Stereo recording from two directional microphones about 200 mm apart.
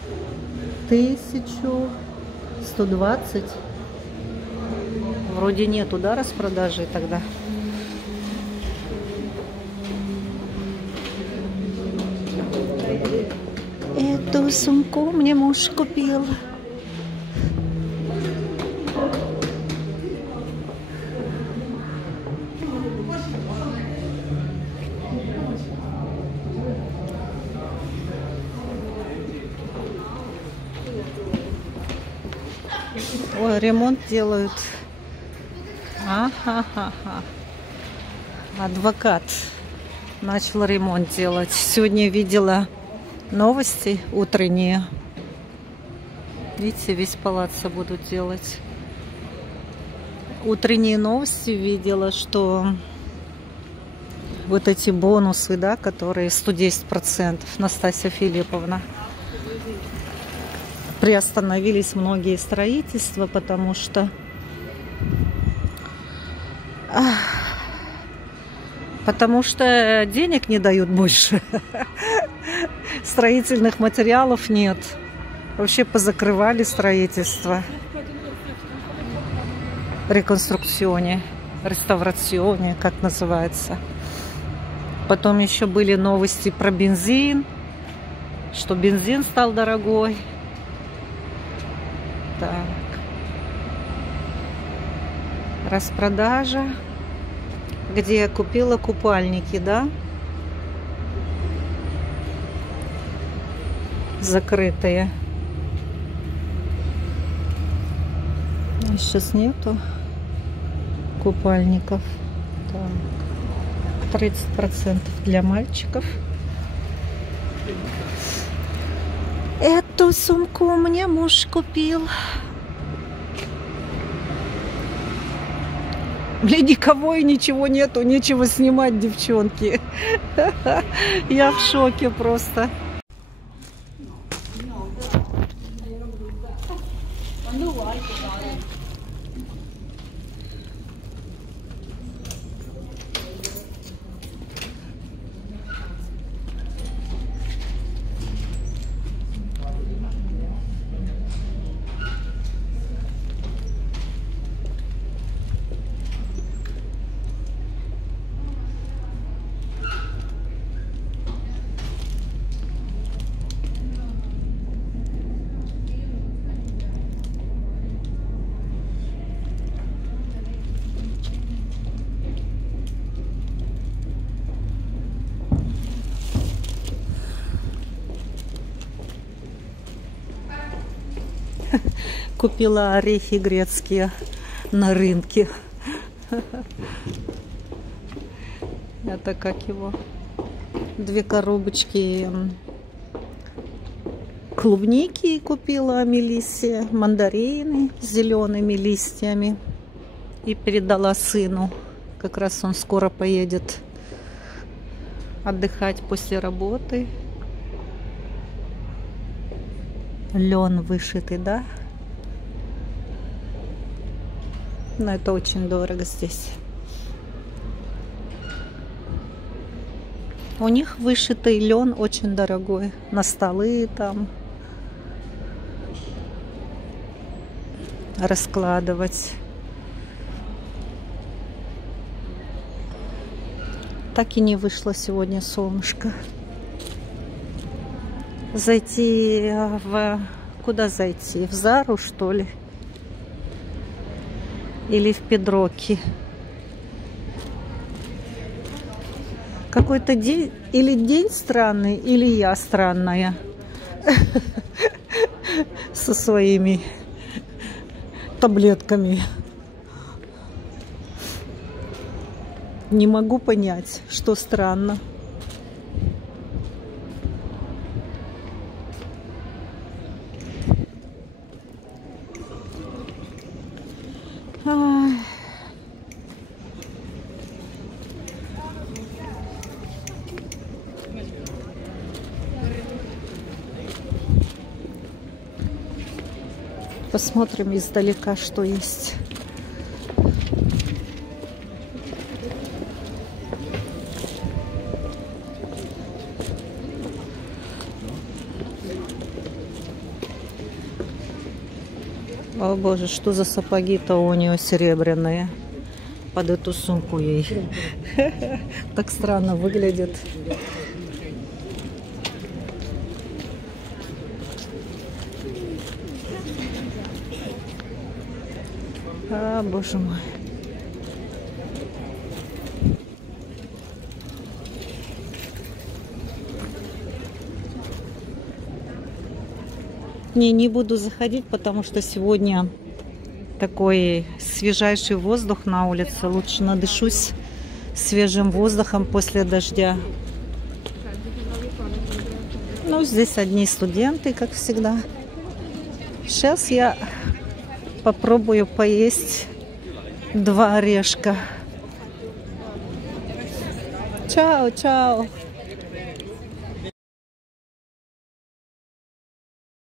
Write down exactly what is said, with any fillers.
тысячу сто двадцать. Вроде нету, да, распродажи тогда. Эту сумку мне муж купил. Ой, ремонт делают. А-ха-ха-ха. Адвокат начал ремонт делать. Сегодня видела новости утренние. Видите, весь палац будут делать. Утренние новости видела, что вот эти бонусы, да, которые сто десять процентов, Настасья Филипповна, приостановились многие строительства, потому что потому что денег не дают больше, строительных материалов нет, вообще позакрывали строительство, реконструкционе, реставрационе, как называется. Потом еще были новости про бензин, что бензин стал дорогой. Так. Распродажа, где я купила купальники, да, закрытые. Сейчас нету купальников. Так. тридцать процентов для мальчиков. Эту сумку мне муж купил. Мне никого и ничего нету, нечего снимать, девчонки. Я в шоке просто. Купила орехи грецкие на рынке. Это как его? Две коробочки Клубники купила Мелиссе, мандарины с зелеными листьями и передала сыну. Как раз он скоро поедет отдыхать после работы. Лен вышитый, да? Но это очень дорого здесь. У них вышитый лен очень дорогой. На столы там раскладывать. Так и не вышло сегодня солнышко. Зайти в... Куда зайти? В Зару, что ли? Или в Педроки? Какой-то день... Или день странный, или я странная. Со своими таблетками. Не могу понять, что странно. Ай. Посмотрим издалека, что есть. О боже, что за сапоги-то у нее серебряные. Под эту сумку ей. Так странно выглядит. А, боже мой. Не, не буду заходить, потому что сегодня такой свежайший воздух на улице. Лучше надышусь свежим воздухом после дождя. Ну, здесь одни студенты, как всегда. Сейчас я попробую поесть два орешка. Чао, чао.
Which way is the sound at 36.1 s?
5° left (ahead or behind).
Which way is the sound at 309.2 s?
15° right (ahead or behind).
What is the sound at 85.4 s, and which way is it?
Speech, 5° left (ahead or behind).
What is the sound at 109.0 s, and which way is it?
Speech, 70° left (ahead or behind).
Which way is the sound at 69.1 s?
10° left (ahead or behind).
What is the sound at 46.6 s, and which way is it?
Speech, 10° left (ahead or behind).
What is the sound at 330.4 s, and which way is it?
Speech, 30° left (ahead or behind).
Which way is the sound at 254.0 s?
20° left (ahead or behind).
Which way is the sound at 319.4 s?
15° left (ahead or behind).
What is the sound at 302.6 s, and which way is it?
Speech, 5° left (ahead or behind).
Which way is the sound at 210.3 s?
15° left (ahead or behind).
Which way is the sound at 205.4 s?
15° left (ahead or behind).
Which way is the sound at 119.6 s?
15° left (ahead or behind).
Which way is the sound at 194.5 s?
10° left (ahead or behind).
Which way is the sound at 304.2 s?
20° left (ahead or behind).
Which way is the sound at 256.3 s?
5° left (ahead or behind).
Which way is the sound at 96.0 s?
10° left (ahead or behind).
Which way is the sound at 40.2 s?
15° left (ahead or behind).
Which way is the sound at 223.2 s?
15° left (ahead or behind).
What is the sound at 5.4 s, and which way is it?
Speech, 5° left (ahead or behind).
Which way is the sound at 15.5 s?
25° left (ahead or behind).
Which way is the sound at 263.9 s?
20° left (ahead or behind).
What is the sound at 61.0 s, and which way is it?
Speech, 20° left (ahead or behind).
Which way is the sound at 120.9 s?
5° left (ahead or behind).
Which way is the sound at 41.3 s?
Centre (ahead or behind).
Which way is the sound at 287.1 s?
25° left (ahead or behind).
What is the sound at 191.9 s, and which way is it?
Speech, 20° left (ahead or behind).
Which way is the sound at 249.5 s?
10° left (ahead or behind).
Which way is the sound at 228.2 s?
5° left (ahead or behind).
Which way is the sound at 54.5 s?
20° left (ahead or behind).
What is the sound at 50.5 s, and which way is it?
Speech, 10° left (ahead or behind).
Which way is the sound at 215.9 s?
30° left (ahead or behind).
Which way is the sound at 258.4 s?
20° left (ahead or behind).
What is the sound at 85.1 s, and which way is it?
Speech, 20° left (ahead or behind).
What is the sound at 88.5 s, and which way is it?
Speech, 5° left (ahead or behind).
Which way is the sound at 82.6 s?
20° left (ahead or behind).